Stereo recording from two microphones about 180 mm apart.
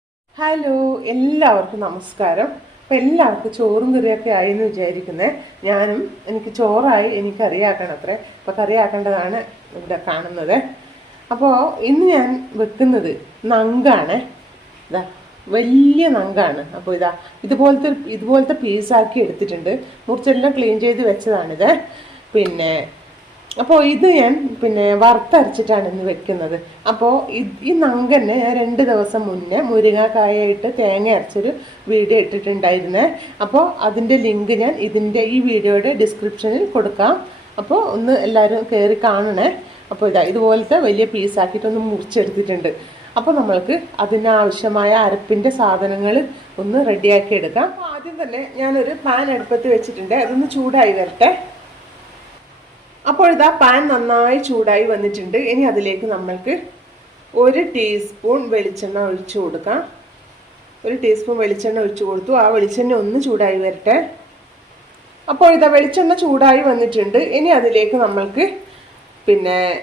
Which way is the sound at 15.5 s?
25° right (ahead or behind).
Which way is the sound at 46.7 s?
30° right (ahead or behind).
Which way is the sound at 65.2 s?
30° right (ahead or behind).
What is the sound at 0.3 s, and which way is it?
A woman's voice, 20° right (ahead or behind).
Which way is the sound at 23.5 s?
35° right (ahead or behind).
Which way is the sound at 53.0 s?
40° right (ahead or behind).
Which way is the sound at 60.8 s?
40° right (ahead or behind).